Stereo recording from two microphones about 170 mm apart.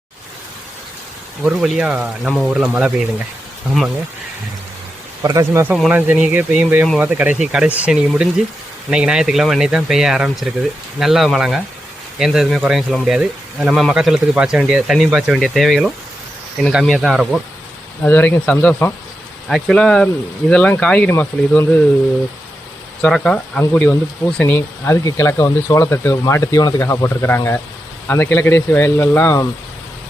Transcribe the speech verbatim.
ஒரு வழியாக நம்ம ஊரில் மழை பெய்யுதுங்க. ஆமாங்க, புரட்டாசி மாதம் மூணாம் சனிக்கு பெய்யும் பெய்யும் பார்த்து கடைசி கடைசி சனிக்கு முடிஞ்சு இன்றைக்கி ஞாயிற்றுக்கிழமை அன்றைக்கி தான் பெய்ய ஆரம்பிச்சிருக்குது. நல்ல மழைங்க, எந்த இதுவுமே குறையும் சொல்ல முடியாது. நம்ம மக்காச்சோளத்துக்கு பாய்ச்ச வேண்டிய தண்ணி பாய்ச்ச வேண்டிய தேவைகளும் இன்னும் கம்மியாக தான் இருக்கும். அது வரைக்கும் சந்தோஷம். ஆக்சுவலாக இதெல்லாம் காய்கறி மகசூல். இது வந்து சுரக்காய், அங்குடி வந்து பூசணி, அதுக்கு கிழக்க வந்து சோளத்தட்டு மாட்டு தீவனத்துக்காக போட்டிருக்கிறாங்க. அந்த கிழக்கடைசி வயலெல்லாம்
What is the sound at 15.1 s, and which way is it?
Speech, centre (ahead or behind).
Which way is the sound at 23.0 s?
5° left (ahead or behind).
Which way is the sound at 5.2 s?
20° right (ahead or behind).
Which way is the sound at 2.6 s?
5° right (ahead or behind).